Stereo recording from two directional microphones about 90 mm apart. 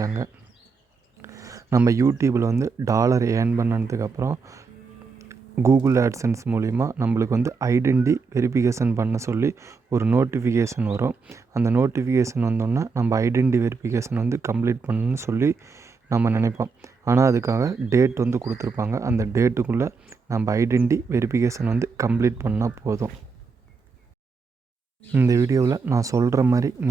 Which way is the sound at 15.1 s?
30° right (ahead or behind).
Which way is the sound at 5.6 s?
35° right (ahead or behind).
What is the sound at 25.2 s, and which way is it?
Speech, 35° right (ahead or behind).